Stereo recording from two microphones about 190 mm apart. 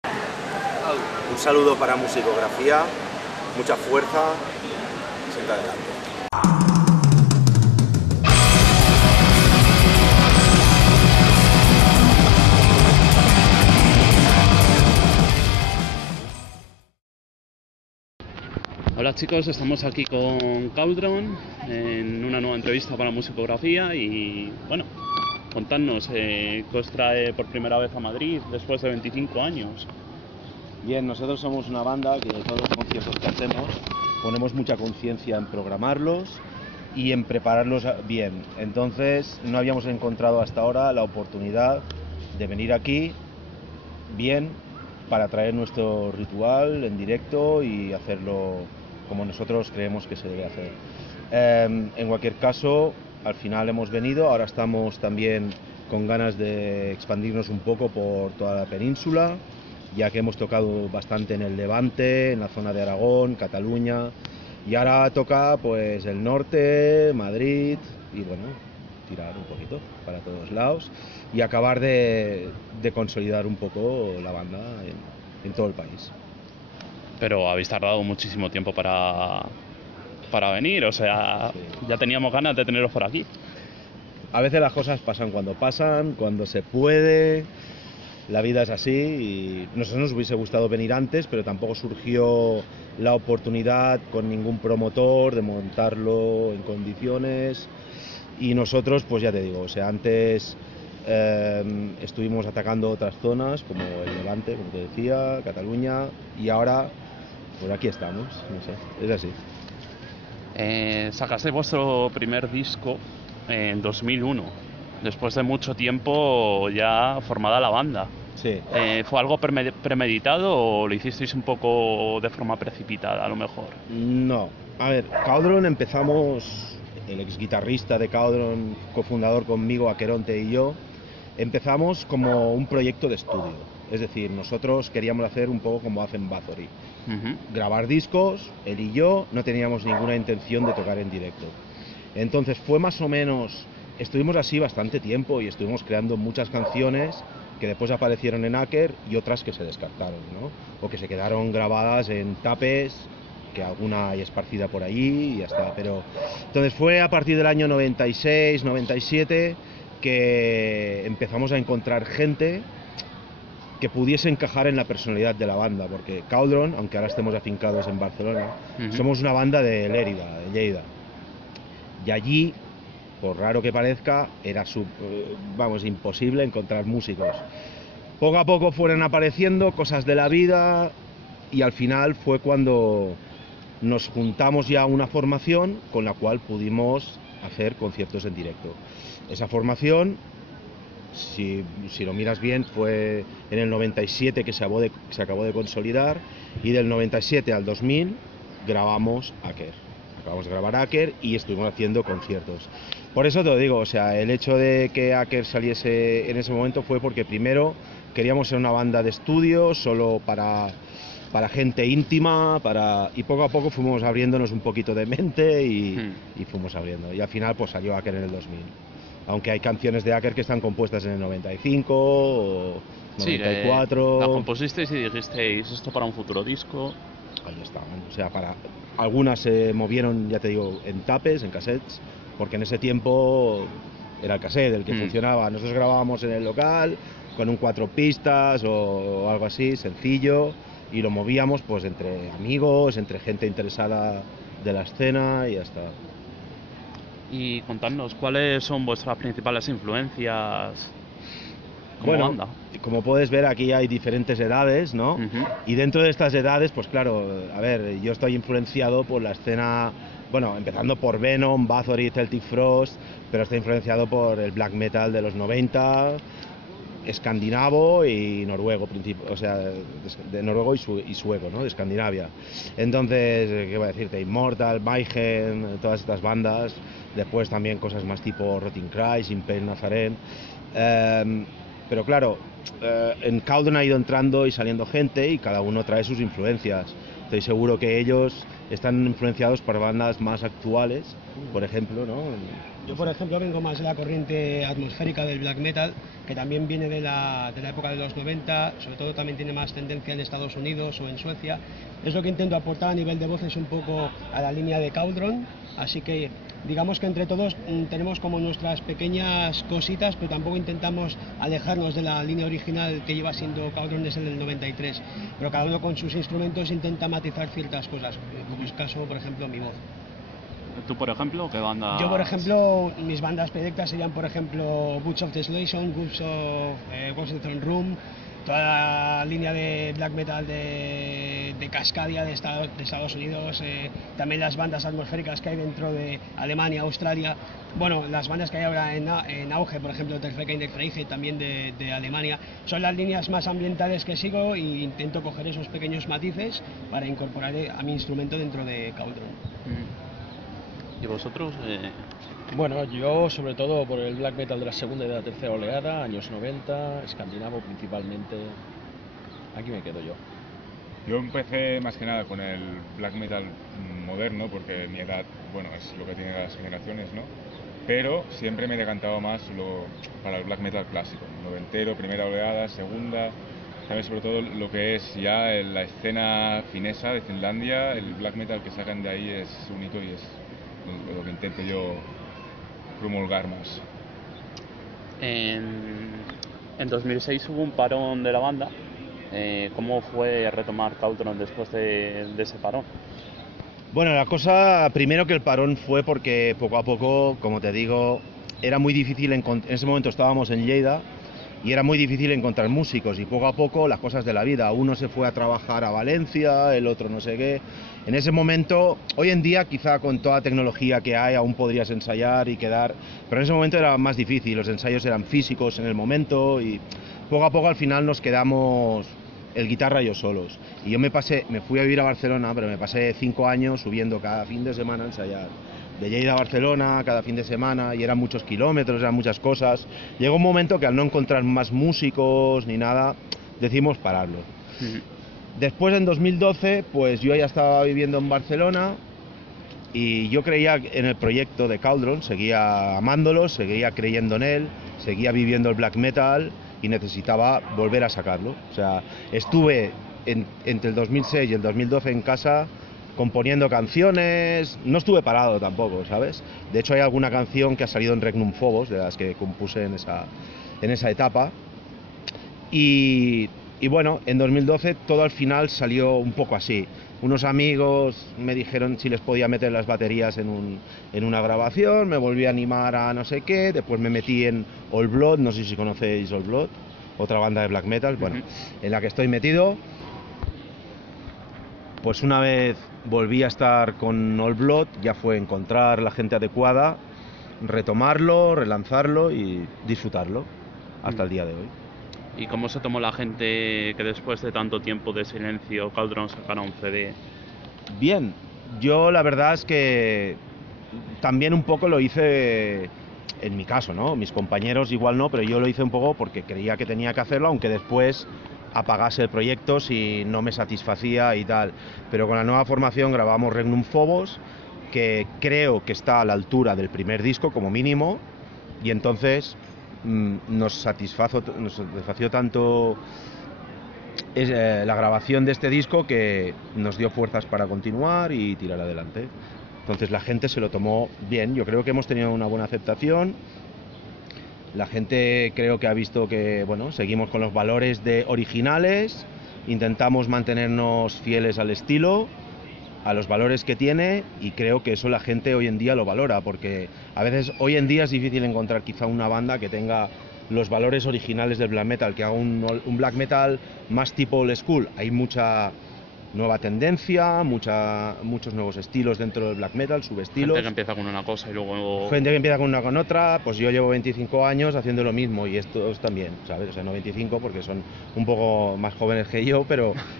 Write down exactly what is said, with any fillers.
Un saludo para Musicografía, mucha fuerza, siempre adelante. Hola chicos, estamos aquí con Cauldron en una nueva entrevista para Musicografía y bueno, contadnos, eh, ¿qué os trae por primera vez a Madrid después de veinticinco años? Bien, nosotros somos una banda que de todos los conciertos que hacemos ponemos mucha conciencia en programarlos y en prepararlos bien. Entonces no habíamos encontrado hasta ahora la oportunidad de venir aquí bien para traer nuestro ritual en directo y hacerlo como nosotros creemos que se debe hacer. Eh, en cualquier caso, al final hemos venido, ahora estamos también con ganas de expandirnos un poco por toda la península, ya que hemos tocado bastante en el Levante, en la zona de Aragón, Cataluña, y ahora toca pues el norte, Madrid, y bueno, tirar un poquito para todos lados y acabar de, de consolidar un poco la banda en, en todo el país. Pero habéis tardado muchísimo tiempo para, para venir, o sea, sí. Ya teníamos ganas de teneros por aquí. A veces las cosas pasan cuando pasan, cuando se puede, la vida es así y nosotros nos hubiese gustado venir antes, pero tampoco surgió la oportunidad con ningún promotor de montarlo en condiciones y nosotros, pues ya te digo, o sea, antes Eh, estuvimos atacando otras zonas como el Levante, como te decía, Cataluña, y ahora pues aquí estamos, no sé, es así. Eh, sacasteis vuestro primer disco en dos mil uno, después de mucho tiempo ya formada la banda. Sí. Eh, ¿Fue algo premeditado o lo hicisteis un poco de forma precipitada a lo mejor? No, a ver, Cauldron empezamos, el ex guitarrista de Cauldron, cofundador conmigo, Aqueronte y yo, empezamos como un proyecto de estudio, es decir, nosotros queríamos hacer un poco como hacen Bathory, uh-huh. grabar discos, él y yo, no teníamos ninguna intención de tocar en directo. Entonces fue más o menos, estuvimos así bastante tiempo y estuvimos creando muchas canciones que después aparecieron en Aker y otras que se descartaron, ¿no? O que se quedaron grabadas en tapes que alguna hay esparcida por allí y ya está. Pero entonces fue a partir del año noventa y seis, noventa y siete que empezamos a encontrar gente que pudiese encajar en la personalidad de la banda, porque Cauldron, aunque ahora estemos afincados en Barcelona, uh-huh. somos una banda de Lérida, de Lleida. Y allí, por raro que parezca, era sub, vamos, imposible encontrar músicos. Poco a poco fueron apareciendo cosas de la vida y al final fue cuando nos juntamos ya una formación con la cual pudimos hacer conciertos en directo. Esa formación, si, si lo miras bien, fue en el noventa y siete que se acabó, de, se acabó de consolidar, y del noventa y siete al dos mil grabamos Aker. Acabamos de grabar Aker y estuvimos haciendo conciertos. Por eso te lo digo, o sea, el hecho de que Aker saliese en ese momento fue porque primero queríamos ser una banda de estudio, solo para, para gente íntima, para, y poco a poco fuimos abriéndonos un poquito de mente y, hmm. y fuimos abriendo. Y al final pues salió Aker en el dos mil. Aunque hay canciones de Aker que están compuestas en el noventa y cinco o noventa y cuatro. Sí, eh, la compusisteis y dijisteis esto para un futuro disco. Ahí estaban, o sea, para algunas se movieron, ya te digo, en tapes, en cassettes, porque en ese tiempo era el cassette el que mm. funcionaba. Nosotros grabábamos en el local con un cuatro pistas o algo así, sencillo, y lo movíamos pues entre amigos, entre gente interesada de la escena y ya está. Y contadnos, ¿cuáles son vuestras principales influencias como bueno, banda? Como puedes ver, aquí hay diferentes edades, ¿no? Uh-huh. Y dentro de estas edades, pues claro, a ver, yo estoy influenciado por la escena, bueno, empezando por Venom, Bathory, Celtic Frost, pero estoy influenciado por el black metal de los noventa, escandinavo y noruego, o sea, de noruego y, su, y sueco, ¿no? De Escandinavia. Entonces, ¿qué voy a decirte? Immortal, Mayhem, todas estas bandas. Después también cosas más tipo Rotting Christ, Impale Nazareth. Eh, pero claro, eh, en Cauldron ha ido entrando y saliendo gente y cada uno trae sus influencias. Estoy seguro que ellos están influenciados por bandas más actuales, por ejemplo, ¿no? Yo, por ejemplo, vengo más de la corriente atmosférica del black metal, que también viene de la, de la época de los noventa, sobre todo también tiene más tendencia en Estados Unidos o en Suecia, Es lo que intento aportar a nivel de voces un poco a la línea de Cauldron, así que digamos que entre todos tenemos como nuestras pequeñas cositas, pero tampoco intentamos alejarnos de la línea original que lleva siendo Cauldron desde el noventa y tres, pero cada uno con sus instrumentos intenta matizar ciertas cosas, como es caso, por ejemplo, mi voz. ¿Tú, por ejemplo, qué banda? Yo, por ejemplo, mis bandas predilectas serían, por ejemplo, Boots of Desolation, Ghosts of eh, Ghosts of the Throne Room, toda la línea de black metal de, de Cascadia de Estados, de Estados Unidos, eh, también las bandas atmosféricas que hay dentro de Alemania, Australia, bueno, las bandas que hay ahora en, en auge, por ejemplo, Terfeka in der Freie, también de, de Alemania, son las líneas más ambientales que sigo e intento coger esos pequeños matices para incorporar a mi instrumento dentro de Cauldron. ¿Y vosotros? Eh... Bueno, yo sobre todo por el black metal de la segunda y de la tercera oleada, años noventa, escandinavo principalmente, aquí me quedo yo. Yo empecé más que nada con el black metal moderno, porque mi edad, bueno, es lo que tienen las generaciones, ¿no? Pero siempre me he decantado más lo, para el black metal clásico, noventero, primera oleada, segunda, también sobre todo lo que es ya la escena finesa de Finlandia, el black metal que sacan de ahí es único y es lo que intento yo promulgar más. En, en dos mil seis hubo un parón de la banda. Eh, ¿Cómo fue retomar Cauldron después de, de ese parón? Bueno, la cosa, primero que el parón fue porque poco a poco, como te digo, era muy difícil encontrar, en ese momento estábamos en Lleida y era muy difícil encontrar músicos, y poco a poco las cosas de la vida, uno se fue a trabajar a Valencia, el otro no sé qué. En ese momento, hoy en día quizá con toda la tecnología que hay aún podrías ensayar y quedar, pero en ese momento era más difícil, los ensayos eran físicos en el momento y poco a poco al final nos quedamos el guitarra y yo solos. Y yo me pasé, me fui a vivir a Barcelona, pero me pasé cinco años subiendo cada fin de semana a ensayar. De Lleida a Barcelona cada fin de semana, y eran muchos kilómetros, eran muchas cosas. Llegó un momento que al no encontrar más músicos ni nada, decidimos pararlo. Uh-huh. Después, en dos mil doce, pues yo ya estaba viviendo en Barcelona y yo creía en el proyecto de Cauldron, seguía amándolo, seguía creyendo en él, seguía viviendo el black metal y necesitaba volver a sacarlo. O sea, estuve en, entre el dos mil seis y el dos mil doce en casa componiendo canciones, no estuve parado tampoco, ¿sabes? De hecho hay alguna canción que ha salido en Regnum Phobos, de las que compuse en esa, en esa etapa. Y, y bueno, en dos mil doce todo al final salió un poco así. Unos amigos me dijeron si les podía meter las baterías en, un, en una grabación, me volví a animar a no sé qué, después me metí en All Blood, no sé si conocéis All Blood, otra banda de black metal, bueno, uh-huh. en la que estoy metido. Pues una vez volví a estar con All Blood, ya fue encontrar la gente adecuada, retomarlo, relanzarlo y disfrutarlo hasta el día de hoy. ¿Y cómo se tomó la gente que después de tanto tiempo de silencio Cauldron sacara un C D? Bien, yo la verdad es que también un poco lo hice en mi caso, ¿no? Mis compañeros igual no, pero yo lo hice un poco porque creía que tenía que hacerlo, aunque después apagase el proyecto si no me satisfacía y tal. Pero con la nueva formación grabamos Regnum Phobos, que creo que está a la altura del primer disco como mínimo, y entonces mmm, nos satisfazo, nos satisfació tanto es, eh, la grabación de este disco que nos dio fuerzas para continuar y tirar adelante. Entonces la gente se lo tomó bien, yo creo que hemos tenido una buena aceptación. La gente creo que ha visto que, bueno, seguimos con los valores de originales, intentamos mantenernos fieles al estilo, a los valores que tiene, y creo que eso la gente hoy en día lo valora, porque a veces hoy en día es difícil encontrar quizá una banda que tenga los valores originales del black metal, que haga un, un black metal más tipo old school. Hay mucha nueva tendencia, mucha, muchos nuevos estilos dentro del black metal, subestilos. Gente que empieza con una cosa y luego... Gente que empieza con una con otra, pues yo llevo veinticinco años haciendo lo mismo, y estos también, ¿sabes? O sea, no veinticinco porque son un poco más jóvenes que yo, pero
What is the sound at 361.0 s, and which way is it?
Speech, 55° left (ahead or behind).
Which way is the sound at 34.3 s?
55° left (ahead or behind).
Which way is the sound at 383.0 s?
55° left (ahead or behind).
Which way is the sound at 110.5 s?
15° right (ahead or behind).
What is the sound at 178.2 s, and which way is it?
Speech, 55° left (ahead or behind).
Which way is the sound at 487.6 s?
70° left (ahead or behind).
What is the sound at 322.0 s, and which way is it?
Speech, 55° left (ahead or behind).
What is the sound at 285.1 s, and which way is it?
Speech, 50° left (ahead or behind).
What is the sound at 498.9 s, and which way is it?
Speech, 55° left (ahead or behind).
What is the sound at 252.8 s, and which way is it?
Speech, 50° left (ahead or behind).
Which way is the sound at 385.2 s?
40° left (ahead or behind).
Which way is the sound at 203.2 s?
50° left (ahead or behind).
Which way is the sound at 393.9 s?
50° left (ahead or behind).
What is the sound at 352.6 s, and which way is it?
A man's voice, 45° left (ahead or behind).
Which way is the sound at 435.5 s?
50° left (ahead or behind).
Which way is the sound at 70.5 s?
50° left (ahead or behind).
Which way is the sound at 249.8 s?
10° left (ahead or behind).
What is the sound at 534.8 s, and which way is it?
Speech, 55° left (ahead or behind).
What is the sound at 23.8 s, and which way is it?
Speech, 50° left (ahead or behind).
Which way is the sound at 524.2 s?
70° left (ahead or behind).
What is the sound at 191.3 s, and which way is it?
Speech, 50° left (ahead or behind).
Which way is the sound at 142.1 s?
50° left (ahead or behind).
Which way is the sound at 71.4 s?
50° left (ahead or behind).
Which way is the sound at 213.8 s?
50° left (ahead or behind).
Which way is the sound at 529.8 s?
50° left (ahead or behind).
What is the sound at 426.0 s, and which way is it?
Speech, 50° left (ahead or behind).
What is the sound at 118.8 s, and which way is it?
Speech, centre (ahead or behind).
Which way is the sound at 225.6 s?
25° left (ahead or behind).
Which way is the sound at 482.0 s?
65° left (ahead or behind).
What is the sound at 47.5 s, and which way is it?
Speech, 50° left (ahead or behind).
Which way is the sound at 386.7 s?
15° right (ahead or behind).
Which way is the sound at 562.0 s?
50° left (ahead or behind).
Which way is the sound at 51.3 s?
50° left (ahead or behind).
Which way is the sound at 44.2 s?
50° left (ahead or behind).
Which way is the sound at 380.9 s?
55° left (ahead or behind).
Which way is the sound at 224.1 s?
5° right (ahead or behind).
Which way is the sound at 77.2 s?
45° left (ahead or behind).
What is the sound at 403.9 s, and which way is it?
Speech, 55° left (ahead or behind).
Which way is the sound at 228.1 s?
50° left (ahead or behind).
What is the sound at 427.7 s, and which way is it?
Speech, 50° left (ahead or behind).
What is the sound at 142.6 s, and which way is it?
Speech, 50° left (ahead or behind).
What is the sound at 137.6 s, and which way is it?
Speech, 50° left (ahead or behind).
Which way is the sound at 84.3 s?
45° left (ahead or behind).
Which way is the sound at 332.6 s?
55° left (ahead or behind).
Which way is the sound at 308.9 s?
50° left (ahead or behind).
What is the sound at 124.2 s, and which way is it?
Speech, 45° left (ahead or behind).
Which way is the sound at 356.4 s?
50° left (ahead or behind).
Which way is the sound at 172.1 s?
55° left (ahead or behind).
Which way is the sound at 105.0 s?
40° left (ahead or behind).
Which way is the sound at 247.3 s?
5° right (ahead or behind).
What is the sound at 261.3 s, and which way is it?
Speech, 50° left (ahead or behind).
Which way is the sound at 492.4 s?
5° left (ahead or behind).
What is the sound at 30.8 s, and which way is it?
Speech, 35° left (ahead or behind).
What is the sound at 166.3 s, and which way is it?
Speech, 50° left (ahead or behind).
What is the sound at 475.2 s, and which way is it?
Speech, 50° left (ahead or behind).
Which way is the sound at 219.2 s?
50° left (ahead or behind).